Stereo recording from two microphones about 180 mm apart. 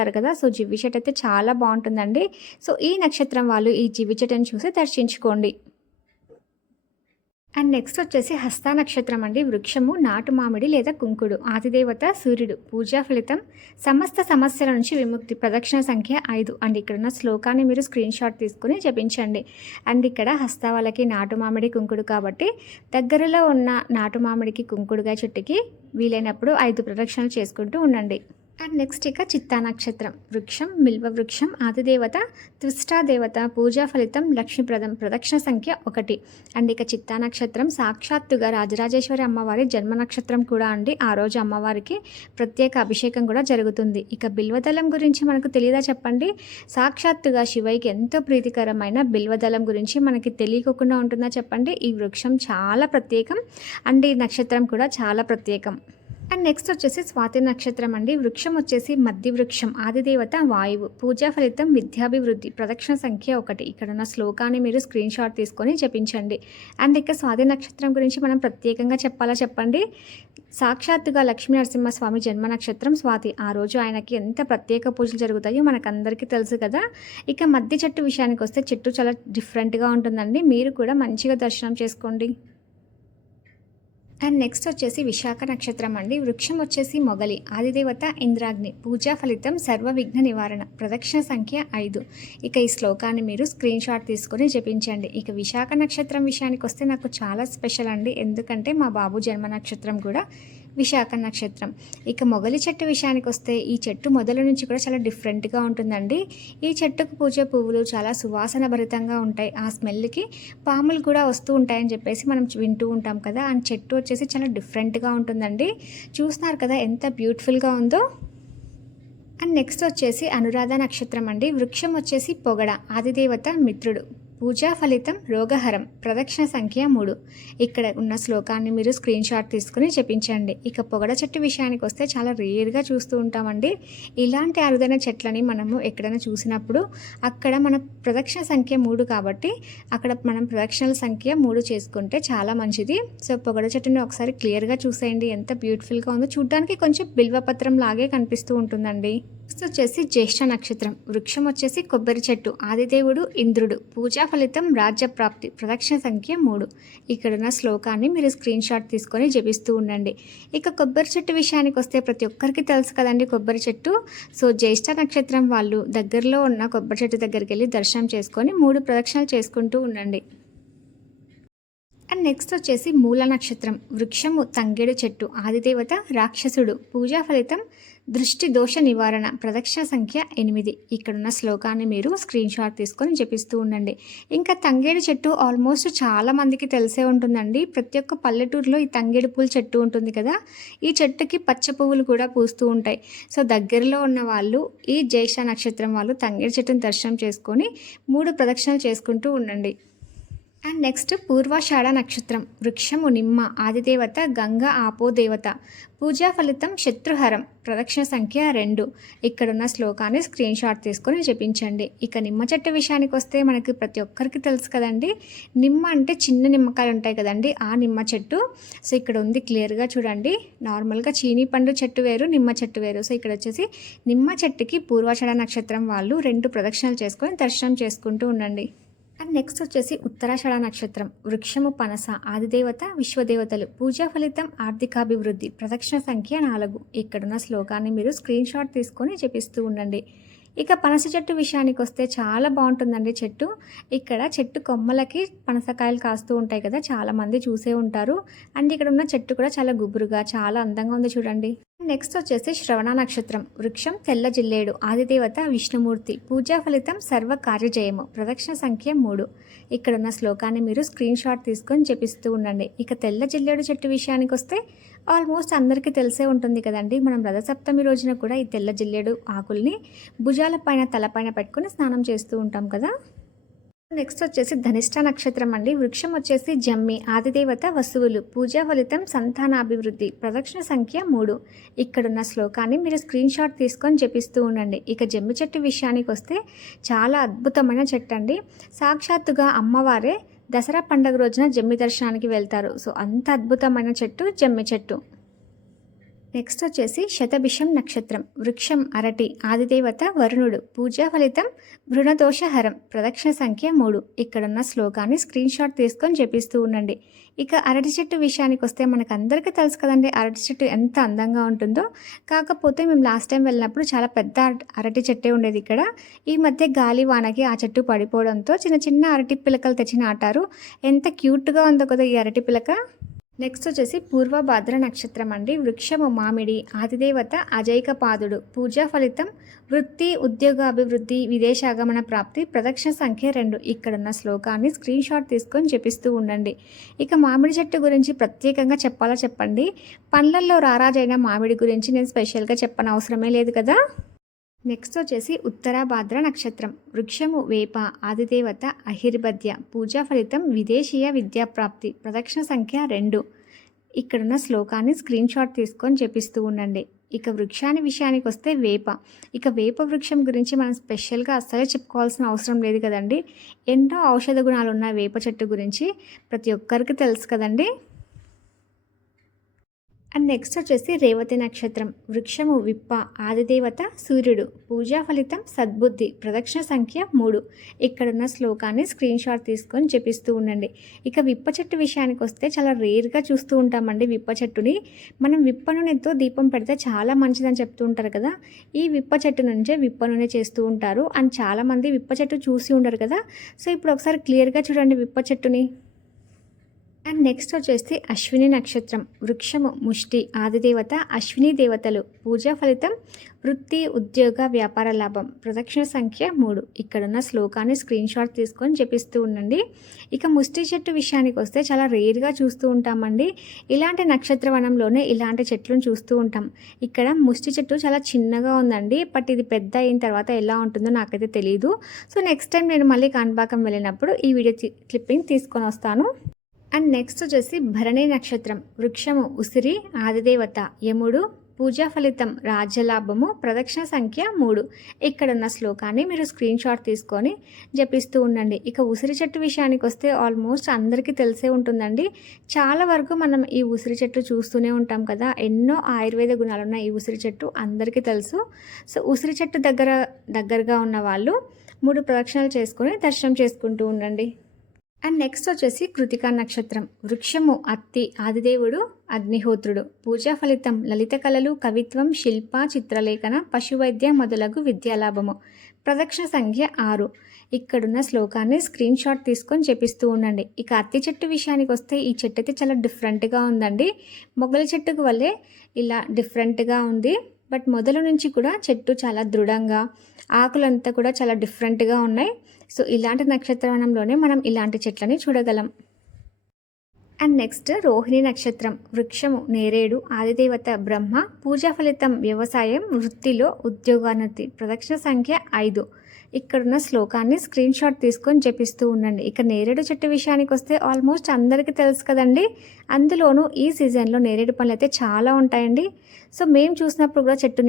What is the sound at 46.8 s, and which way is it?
A woman's voice, 50° left (ahead or behind).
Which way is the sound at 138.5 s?
50° left (ahead or behind).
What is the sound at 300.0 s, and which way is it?
A woman's voice, 50° left (ahead or behind).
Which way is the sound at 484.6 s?
50° left (ahead or behind).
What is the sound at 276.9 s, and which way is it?
A woman's voice, 45° left (ahead or behind).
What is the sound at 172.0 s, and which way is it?
A woman's voice, 55° left (ahead or behind).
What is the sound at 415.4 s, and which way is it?
A woman's voice, 45° left (ahead or behind).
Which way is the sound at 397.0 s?
50° left (ahead or behind).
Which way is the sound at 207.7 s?
55° left (ahead or behind).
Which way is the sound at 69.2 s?
50° left (ahead or behind).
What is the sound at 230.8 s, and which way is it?
A woman's voice, 50° left (ahead or behind).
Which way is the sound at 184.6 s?
55° left (ahead or behind).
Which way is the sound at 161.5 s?
55° left (ahead or behind).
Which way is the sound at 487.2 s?
45° left (ahead or behind).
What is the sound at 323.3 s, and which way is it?
Speech, 50° left (ahead or behind).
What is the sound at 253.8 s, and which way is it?
A woman's voice, 50° left (ahead or behind).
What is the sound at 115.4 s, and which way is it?
A woman's voice, 50° left (ahead or behind).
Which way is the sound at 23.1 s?
45° left (ahead or behind).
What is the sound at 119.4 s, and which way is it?
A woman's voice, 50° left (ahead or behind).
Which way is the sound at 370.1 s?
40° left (ahead or behind).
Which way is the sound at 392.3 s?
45° left (ahead or behind).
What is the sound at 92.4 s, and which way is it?
A woman's voice, 50° left (ahead or behind).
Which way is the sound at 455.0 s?
55° left (ahead or behind).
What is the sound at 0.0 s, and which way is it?
A woman's voice, 45° left (ahead or behind).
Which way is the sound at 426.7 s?
50° left (ahead or behind).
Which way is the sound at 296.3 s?
50° left (ahead or behind).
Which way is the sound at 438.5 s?
50° left (ahead or behind).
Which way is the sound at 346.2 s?
45° left (ahead or behind).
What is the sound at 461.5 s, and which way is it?
A woman's voice, 50° left (ahead or behind).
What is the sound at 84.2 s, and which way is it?
A woman's voice, 55° left (ahead or behind).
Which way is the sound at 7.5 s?
45° left (ahead or behind).